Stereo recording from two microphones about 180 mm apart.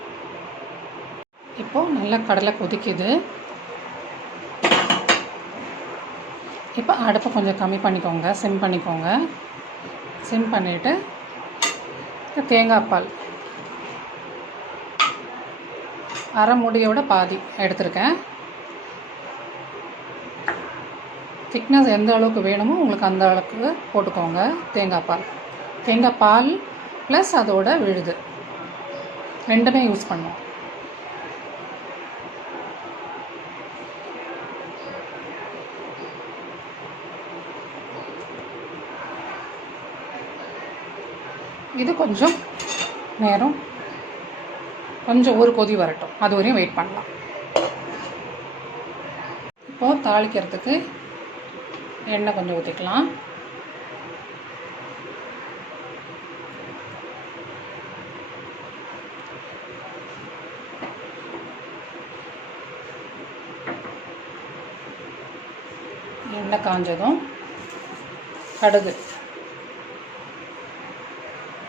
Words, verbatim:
இப்போது நல்லா கடலை கொதிக்குது. இப்போ அடுப்பை கொஞ்சம் கம்மி பண்ணிக்கோங்க, சிம் பண்ணிக்கோங்க. சிம் பண்ணிவிட்டு தேங்காய் பால் அரை முடியோட பாதி எடுத்திருக்கேன். திக்னஸ் எந்த அளவுக்கு வேணுமோ உங்களுக்கு அந்த அளவுக்கு போட்டுக்கோங்க. தேங்காய் பால் தேங்காய் பால் ப்ளஸ் அதோட விழுது ரெண்டுமே யூஸ் பண்ணுவோம். இது கொஞ்சம் நேரம் கொஞ்சம் ஒரு கொதி வரட்டும், அது வரையும் வெயிட் பண்ணலாம். இப்போது தாளிக்கிறதுக்கு எண்ணெய் கொஞ்சம் ஊற்றிக்கலாம். எண்ணெய் காஞ்சதும் கடுகு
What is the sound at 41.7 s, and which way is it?
A woman's voice, 15° right (ahead or behind).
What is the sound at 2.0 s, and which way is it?
A woman's voice, 20° right (ahead or behind).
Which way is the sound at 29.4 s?
15° right (ahead or behind).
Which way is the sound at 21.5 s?
15° right (ahead or behind).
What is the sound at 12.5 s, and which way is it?
A woman's voice, 15° right (ahead or behind).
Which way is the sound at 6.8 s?
15° right (ahead or behind).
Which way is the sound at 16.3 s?
15° right (ahead or behind).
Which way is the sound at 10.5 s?
20° right (ahead or behind).